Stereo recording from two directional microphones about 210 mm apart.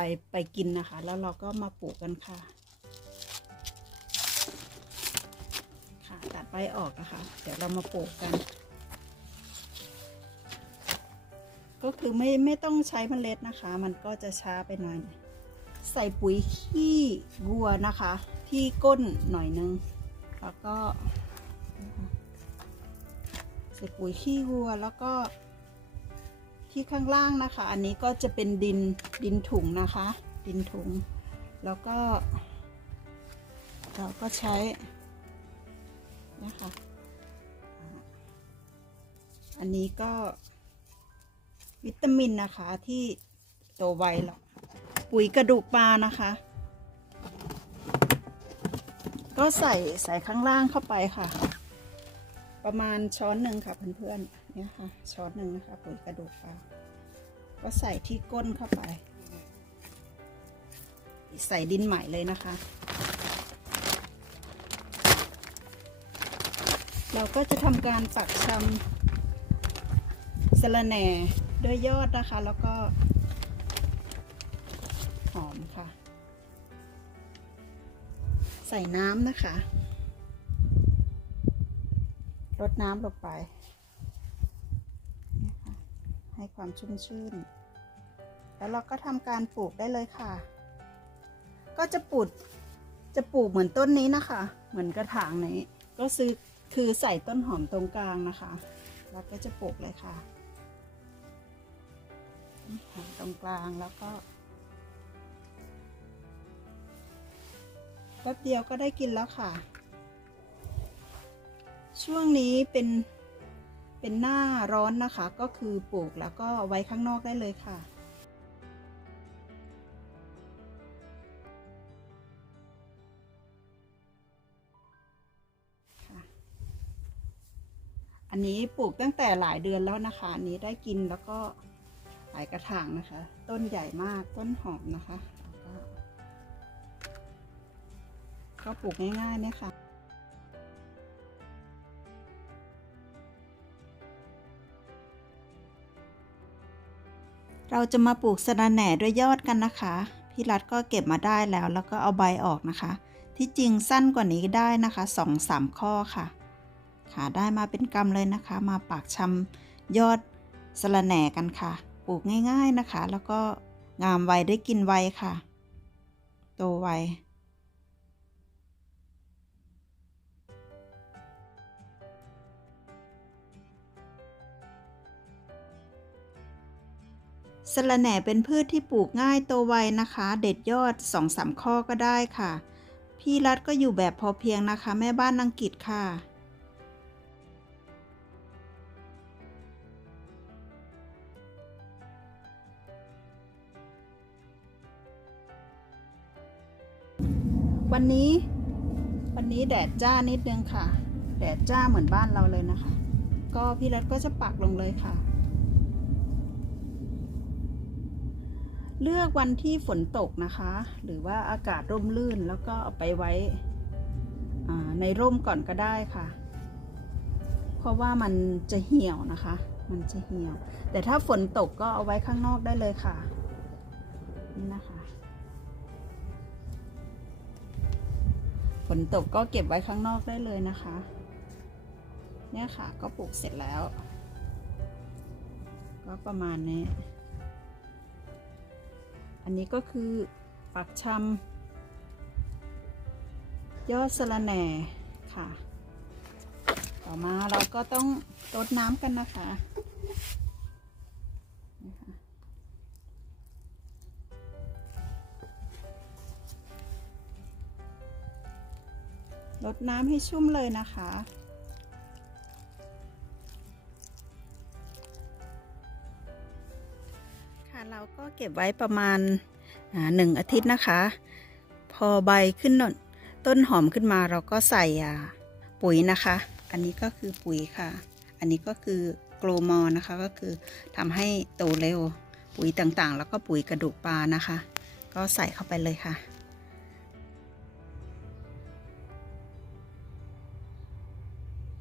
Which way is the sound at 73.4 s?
25° right (ahead or behind).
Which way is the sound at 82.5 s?
15° right (ahead or behind).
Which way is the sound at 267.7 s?
5° left (ahead or behind).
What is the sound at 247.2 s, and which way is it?
Speech, 25° right (ahead or behind).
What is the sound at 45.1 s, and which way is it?
Speech, 35° right (ahead or behind).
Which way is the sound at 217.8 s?
20° right (ahead or behind).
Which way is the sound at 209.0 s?
25° right (ahead or behind).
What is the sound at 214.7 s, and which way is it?
Speech, 25° right (ahead or behind).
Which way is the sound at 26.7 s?
25° right (ahead or behind).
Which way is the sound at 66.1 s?
20° right (ahead or behind).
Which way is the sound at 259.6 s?
30° right (ahead or behind).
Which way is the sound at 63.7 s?
15° right (ahead or behind).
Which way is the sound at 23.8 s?
25° right (ahead or behind).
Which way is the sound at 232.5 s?
25° right (ahead or behind).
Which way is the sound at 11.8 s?
35° right (ahead or behind).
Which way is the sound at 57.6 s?
30° right (ahead or behind).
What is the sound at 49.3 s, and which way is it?
Speech, 25° right (ahead or behind).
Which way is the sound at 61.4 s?
35° right (ahead or behind).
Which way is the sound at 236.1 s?
25° right (ahead or behind).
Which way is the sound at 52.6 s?
35° right (ahead or behind).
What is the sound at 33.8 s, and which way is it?
A woman's voice, 25° right (ahead or behind).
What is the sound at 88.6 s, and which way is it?
Speech, 15° right (ahead or behind).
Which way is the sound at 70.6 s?
35° right (ahead or behind).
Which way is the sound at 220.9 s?
20° right (ahead or behind).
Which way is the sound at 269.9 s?
5° left (ahead or behind).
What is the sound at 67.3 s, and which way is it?
Speech, 30° right (ahead or behind).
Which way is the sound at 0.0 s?
30° right (ahead or behind).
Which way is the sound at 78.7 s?
40° right (ahead or behind).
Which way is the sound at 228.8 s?
25° right (ahead or behind).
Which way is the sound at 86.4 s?
20° right (ahead or behind).